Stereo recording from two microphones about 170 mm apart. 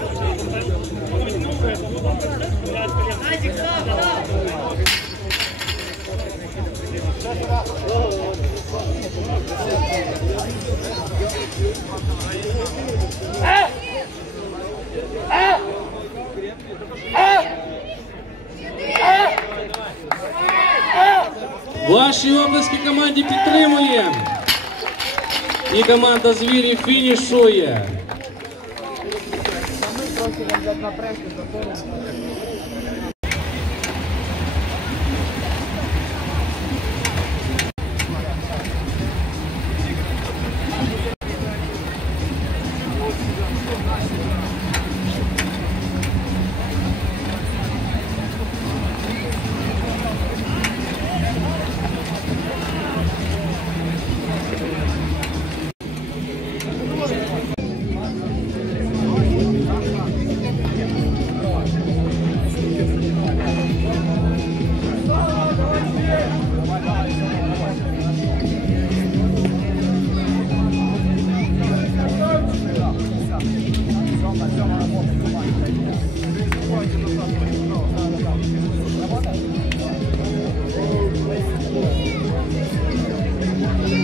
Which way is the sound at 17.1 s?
5° left (ahead or behind).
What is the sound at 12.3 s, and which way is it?
Speech, 45° left (ahead or behind).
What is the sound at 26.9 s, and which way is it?
Speech, 40° left (ahead or behind).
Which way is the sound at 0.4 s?
40° left (ahead or behind).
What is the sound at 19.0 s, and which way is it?
Chatter, centre (ahead or behind).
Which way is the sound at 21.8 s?
40° left (ahead or behind).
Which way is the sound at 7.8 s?
40° left (ahead or behind).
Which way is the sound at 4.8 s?
Centre (ahead or behind).